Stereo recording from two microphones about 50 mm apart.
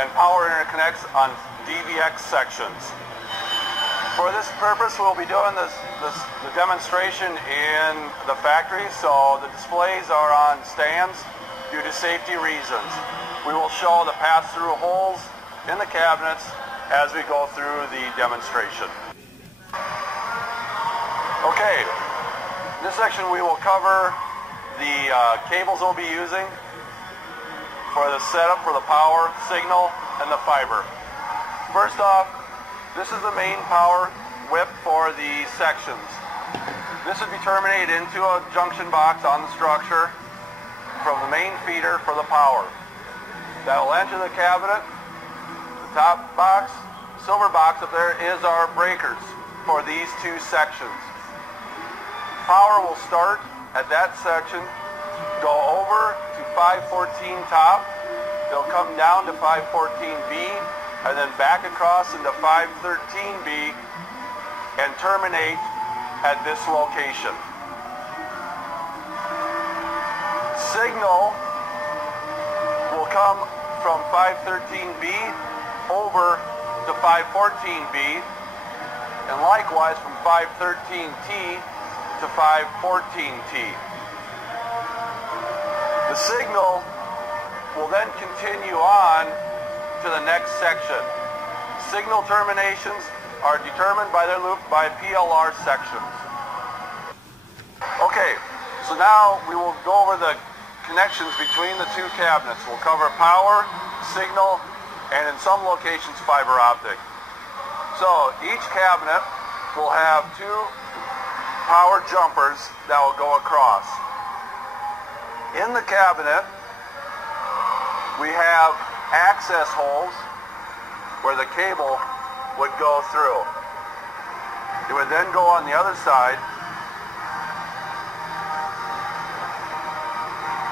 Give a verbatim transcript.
and power interconnects on D V X sections. For this purpose, we'll be doing this, this the demonstration in the factory, so the displays are on stands due to safety reasons. We will show the pass-through holes in the cabinets as we go through the demonstration. Okay, in this section we will cover the uh, cables we'll be using for the setup for the power, signal, and the fiber. First off, this is the main power whip for the sections. This would be terminated into a junction box on the structure from the main feeder for the power. That will enter the cabinet. The top box, silver box up there, is our breakers for these two sections. Power will start at that section, go over to five fourteen top, they'll come down to five fourteen B, and then back across into five thirteen B, and terminate at this location. Signal will come from five thirteen B over to five fourteen B, and likewise from five thirteen T to five fourteen T. The signal will then continue on to the next section. Signal terminations are determined by their loop by P L R sections. Okay, so now we will go over the connections between the two cabinets. We'll cover power, signal, and in some locations fiber optic. So each cabinet will have two power jumpers that will go across. In the cabinet, we have access holes where the cable would go through. It would then go on the other side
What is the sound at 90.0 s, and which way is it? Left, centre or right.
Speech, left.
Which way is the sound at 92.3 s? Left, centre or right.
Centre.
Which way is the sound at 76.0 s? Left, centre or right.
Centre.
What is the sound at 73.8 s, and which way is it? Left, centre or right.
Speech, centre.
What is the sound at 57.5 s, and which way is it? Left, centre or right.
Speech, centre.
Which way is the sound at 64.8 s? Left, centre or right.
Centre.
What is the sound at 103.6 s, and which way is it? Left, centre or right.
Speech, centre.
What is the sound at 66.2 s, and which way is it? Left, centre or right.
Speech, centre.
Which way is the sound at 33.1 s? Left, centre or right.
Centre.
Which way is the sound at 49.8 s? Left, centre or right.
Left.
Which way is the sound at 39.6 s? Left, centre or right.
Centre.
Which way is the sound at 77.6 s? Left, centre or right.
Centre.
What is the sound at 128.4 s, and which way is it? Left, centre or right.
Music, centre.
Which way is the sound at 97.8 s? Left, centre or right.
Centre.